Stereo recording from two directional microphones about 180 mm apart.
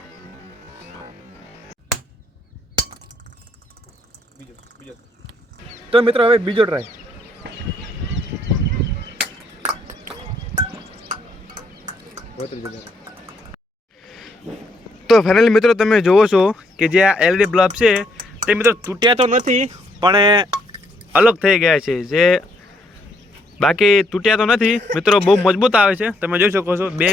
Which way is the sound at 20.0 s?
25° right (ahead or behind).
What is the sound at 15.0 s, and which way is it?
Speech, centre (ahead or behind).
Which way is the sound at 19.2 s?
40° right (ahead or behind).